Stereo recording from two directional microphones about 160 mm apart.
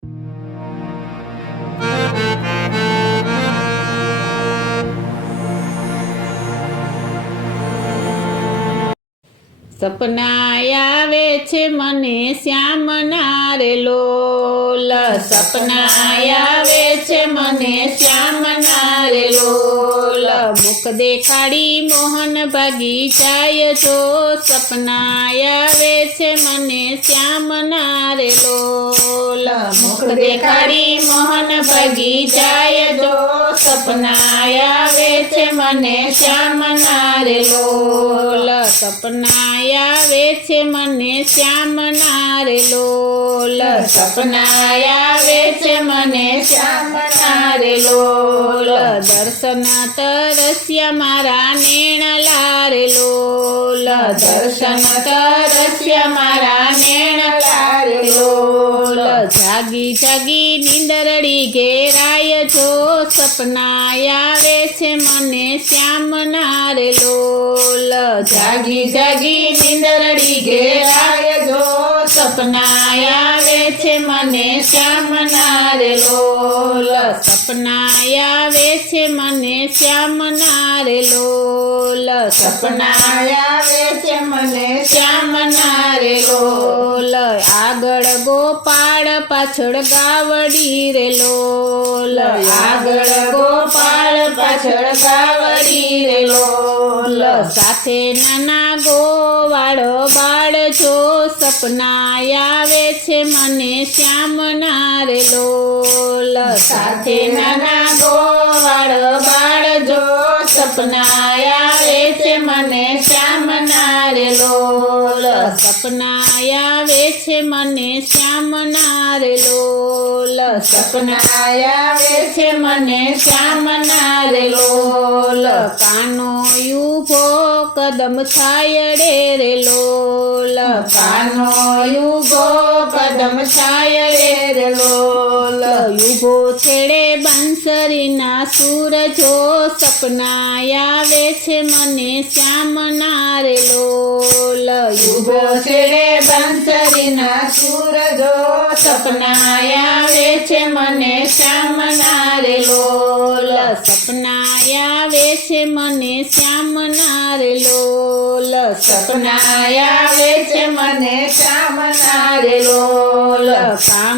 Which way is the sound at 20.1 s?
35° left (ahead or behind).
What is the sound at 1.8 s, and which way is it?
Accordion, centre (ahead or behind).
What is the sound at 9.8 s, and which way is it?
Speech, 35° left (ahead or behind).